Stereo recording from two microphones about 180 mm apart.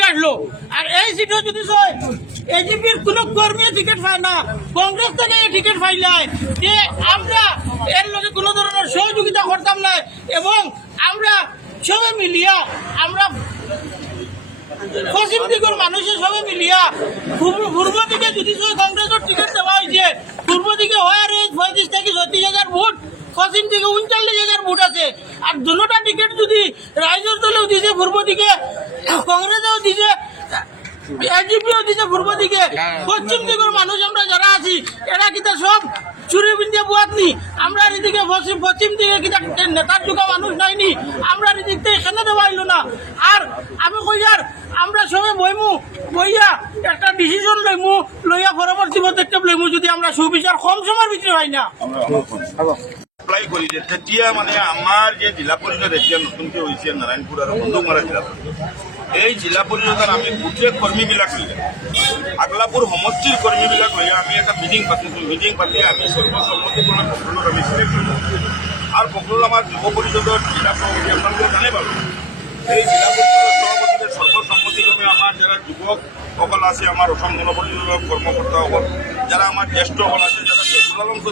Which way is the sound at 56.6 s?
25° left (ahead or behind).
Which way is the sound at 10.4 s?
65° left (ahead or behind).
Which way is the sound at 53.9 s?
25° left (ahead or behind).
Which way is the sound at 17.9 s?
Centre (ahead or behind).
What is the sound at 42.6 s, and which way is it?
A man's voice, 10° left (ahead or behind).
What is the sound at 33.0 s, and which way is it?
A man's voice, 40° left (ahead or behind).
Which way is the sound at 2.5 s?
15° right (ahead or behind).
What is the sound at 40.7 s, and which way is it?
Chatter, 30° left (ahead or behind).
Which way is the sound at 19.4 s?
5° right (ahead or behind).